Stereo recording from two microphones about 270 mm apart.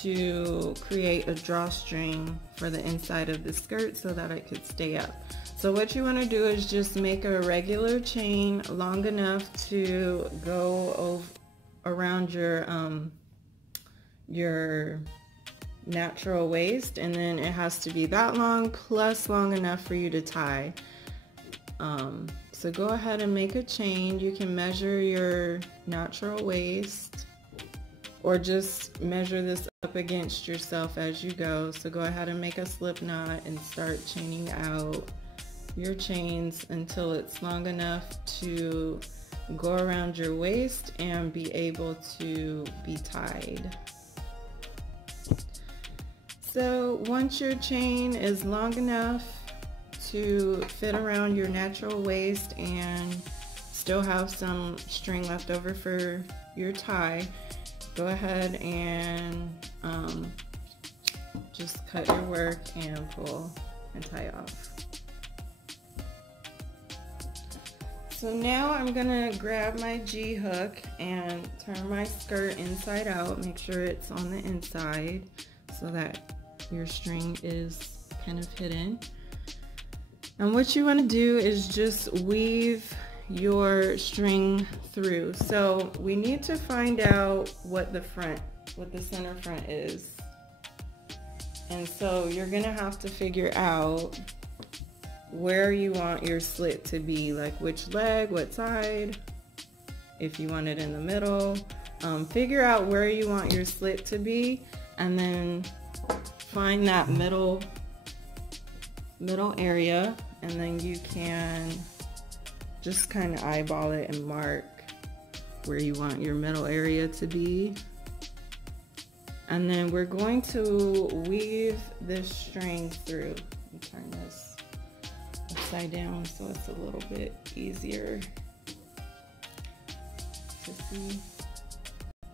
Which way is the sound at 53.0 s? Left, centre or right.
Centre.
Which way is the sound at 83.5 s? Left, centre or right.
Centre.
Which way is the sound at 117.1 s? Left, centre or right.
Centre.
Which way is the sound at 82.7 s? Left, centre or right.
Centre.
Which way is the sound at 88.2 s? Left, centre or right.
Centre.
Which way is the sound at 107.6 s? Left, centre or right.
Centre.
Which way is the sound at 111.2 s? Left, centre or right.
Centre.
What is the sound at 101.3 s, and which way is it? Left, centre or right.
Speech, centre.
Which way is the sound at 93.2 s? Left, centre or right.
Centre.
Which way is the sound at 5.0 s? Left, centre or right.
Centre.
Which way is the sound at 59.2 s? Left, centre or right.
Centre.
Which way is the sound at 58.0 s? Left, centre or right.
Centre.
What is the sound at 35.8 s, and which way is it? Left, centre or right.
Speech, centre.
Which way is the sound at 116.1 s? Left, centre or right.
Centre.